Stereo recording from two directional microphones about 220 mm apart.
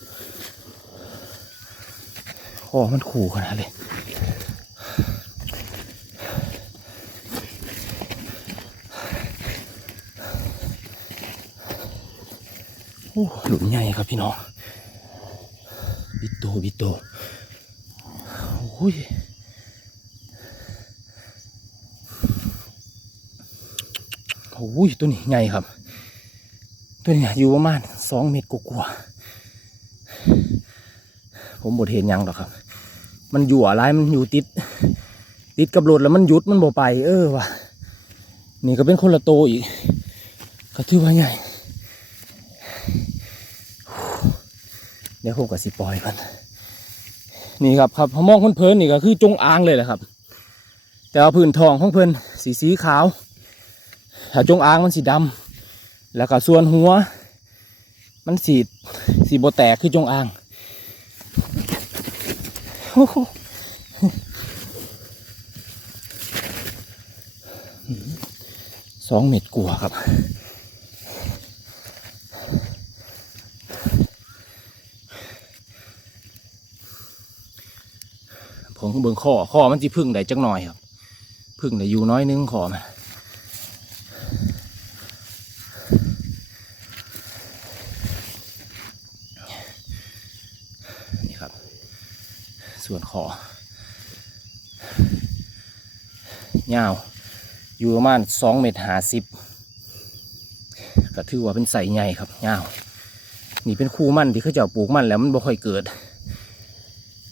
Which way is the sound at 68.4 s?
20° left (ahead or behind).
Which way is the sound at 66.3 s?
40° right (ahead or behind).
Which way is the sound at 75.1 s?
Centre (ahead or behind).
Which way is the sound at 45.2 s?
10° left (ahead or behind).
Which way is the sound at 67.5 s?
25° left (ahead or behind).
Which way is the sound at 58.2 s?
15° left (ahead or behind).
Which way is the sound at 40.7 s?
25° left (ahead or behind).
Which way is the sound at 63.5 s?
20° left (ahead or behind).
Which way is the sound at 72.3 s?
20° left (ahead or behind).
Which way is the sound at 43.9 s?
10° left (ahead or behind).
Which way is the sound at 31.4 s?
10° left (ahead or behind).